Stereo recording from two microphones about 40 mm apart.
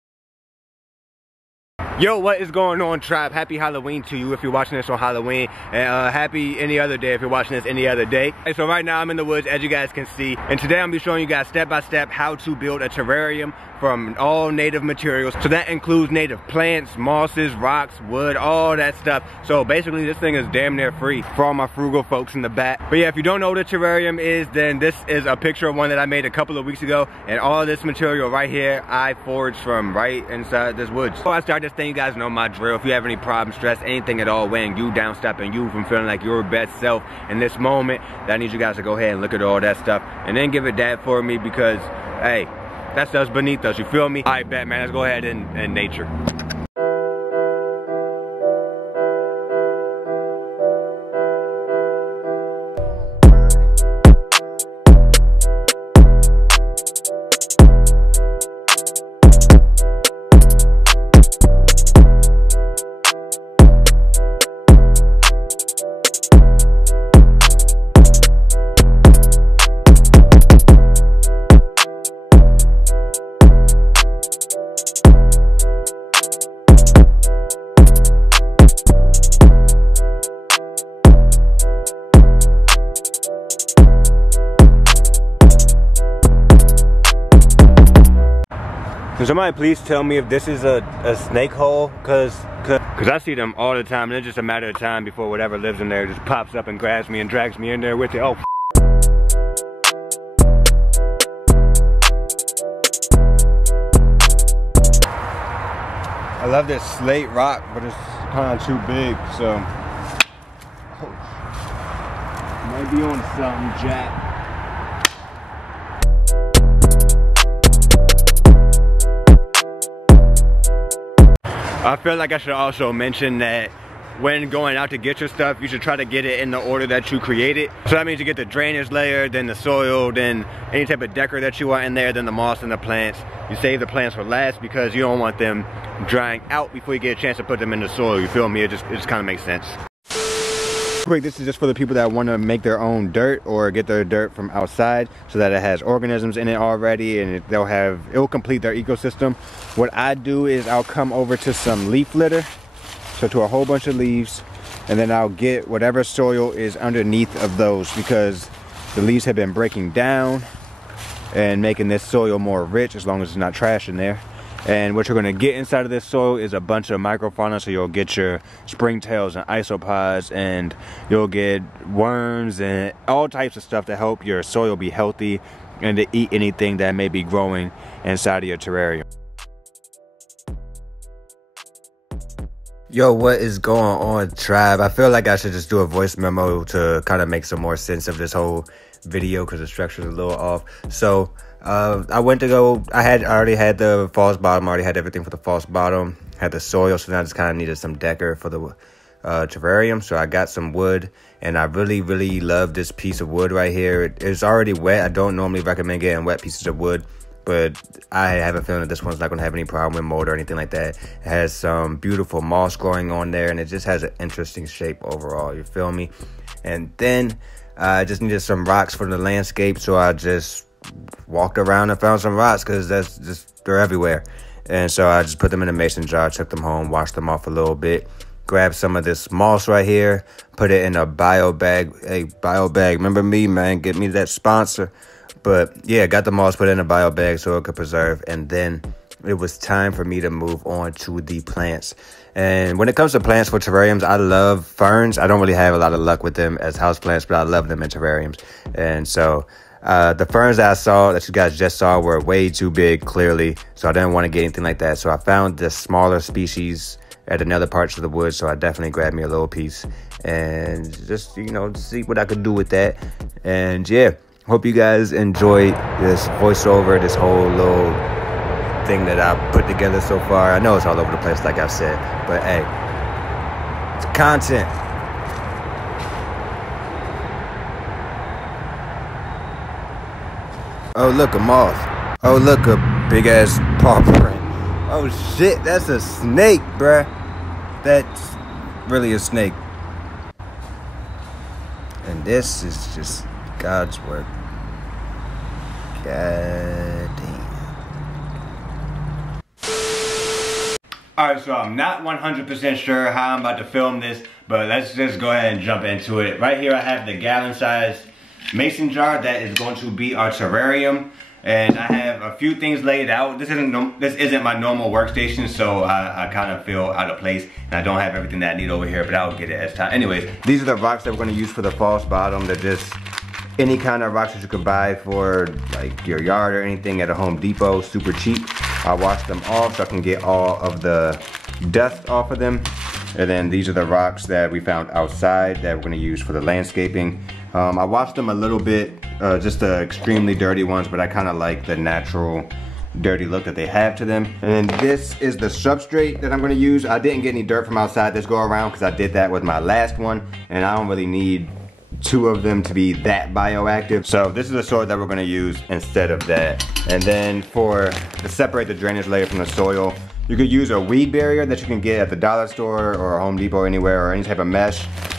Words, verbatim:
Yo, what is going on, tribe? Happy Halloween to you if you're watching this on Halloween, and uh, happy any other day if you're watching this any other day. And so right now I'm in the woods, as you guys can see, and today I'm gonna be showing you guys step by step how to build a terrarium from all native materials. So that includes native plants, mosses, rocks, wood, all that stuff. So basically this thing is damn near free for all my frugal folks in the back. But yeah, if you don't know what a terrarium is, then this is a picture of one that I made a couple of weeks ago, and all of this material right here I foraged from right inside this woods. Before I start this thing, you guys know my drill. If you have any problems, stress, anything at all weighing you down, stopping you from feeling like your best self in this moment, then I need you guys to go ahead and look at all that stuff and then give it that for me, because hey, that stuff's beneath us, you feel me? Alright, bet, man, let's go ahead and, and nature. Can somebody please tell me if this is a, a snake hole? Cause, cause, cause I see them all the time, and it's just a matter of time before whatever lives in there just pops up and grabs me and drags me in there with it. Oh, f I love this slate rock, but it's kind of too big, so oh, might be on something, Jack. I feel like I should also mention that when going out to get your stuff, you should try to get it in the order that you create it. So that means you get the drainage layer, then the soil, then any type of decor that you want in there, then the moss and the plants. You save the plants for last because you don't want them drying out before you get a chance to put them in the soil. You feel me? It just, it just kind of makes sense. Quick, this is just for the people that want to make their own dirt or get their dirt from outside so that it has organisms in it already, and it, they'll have, it will complete their ecosystem. What I do is I'll come over to some leaf litter, so to a whole bunch of leaves, and then I'll get whatever soil is underneath of those, because the leaves have been breaking down and making this soil more rich as long as it's not trash in there. And what you're going to get inside of this soil is a bunch of microfauna, so you'll get your springtails and isopods, and you'll get worms and all types of stuff to help your soil be healthy and to eat anything that may be growing inside of your terrarium. Yo, what is going on, tribe? I feel like I should just do a voice memo to kind of make some more sense of this whole video because the structure is a little off. So uh, I went to go, I had I already had the false bottom, I already had everything for the false bottom, had the soil, so now I just kind of needed some decor for the uh, terrarium. So I got some wood, and I really, really love this piece of wood right here. It, it's already wet. I don't normally recommend getting wet pieces of wood, but I have a feeling that this one's not going to have any problem with mold or anything like that. It has some beautiful moss growing on there, and it just has an interesting shape overall, you feel me? And then I uh, just needed some rocks for the landscape, so I just walked around and found some rocks because that's just, they're everywhere. And so I just put them in a mason jar, took them home, washed them off a little bit, grabbed some of this moss right here, put it in a bio bag. Hey, bio bag, remember me, man, get me that sponsor. But yeah, got the moss, put it in a bio bag so it could preserve. And then it was time for me to move on to the plants. And when it comes to plants for terrariums, I love ferns. I don't really have a lot of luck with them as houseplants, but I love them in terrariums. And so uh, the ferns that I saw, that you guys just saw, were way too big, clearly. So I didn't want to get anything like that. So I found the smaller species at another parts of the woods. So I definitely grabbed me a little piece and just, you know, see what I could do with that. And yeah, hope you guys enjoyed this voiceover, this whole little thing that I put together so far. I know it's all over the place, like I said, but hey, it's content. Oh, look, a moth. Oh, look, a big ass paw print. Oh shit, that's a snake, bruh. That's really a snake. And this is just God's work. God damn. Alright, so I'm not one hundred percent sure how I'm about to film this, but let's just go ahead and jump into it. Right here I have the gallon sized mason jar that is going to be our terrarium. And I have a few things laid out. This isn't this isn't my normal workstation, so I, I kind of feel out of place, and I don't have everything that I need over here, but I'll get it as time. Anyways, these are the rocks that we're going to use for the false bottom. They're just any kind of rocks that you could buy for like your yard or anything at a Home Depot, super cheap. I washed them off so I can get all of the dust off of them. And then these are the rocks that we found outside that we're gonna use for the landscaping. Um, I washed them a little bit, uh, just the extremely dirty ones, but I kind of like the natural dirty look that they have to them. And this is the substrate that I'm gonna use. I didn't get any dirt from outside this go around because I did that with my last one, and I don't really need two of them to be that bioactive. So this is the soil that we're gonna use instead of that. And then for to separate the drainage layer from the soil, you could use a weed barrier that you can get at the dollar store or Home Depot or anywhere, or any type of mesh.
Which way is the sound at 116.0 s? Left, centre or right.
Centre.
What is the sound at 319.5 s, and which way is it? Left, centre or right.
Speech, centre.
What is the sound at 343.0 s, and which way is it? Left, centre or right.
Cutlery, centre.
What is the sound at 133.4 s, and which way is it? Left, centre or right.
Speech, right.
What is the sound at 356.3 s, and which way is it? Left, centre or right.
Cutlery, centre.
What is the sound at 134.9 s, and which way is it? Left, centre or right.
Speech, centre.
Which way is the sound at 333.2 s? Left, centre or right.
Centre.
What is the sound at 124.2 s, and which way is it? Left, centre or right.
Speech, centre.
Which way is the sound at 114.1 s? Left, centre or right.
Centre.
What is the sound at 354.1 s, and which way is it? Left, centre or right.
Speech, centre.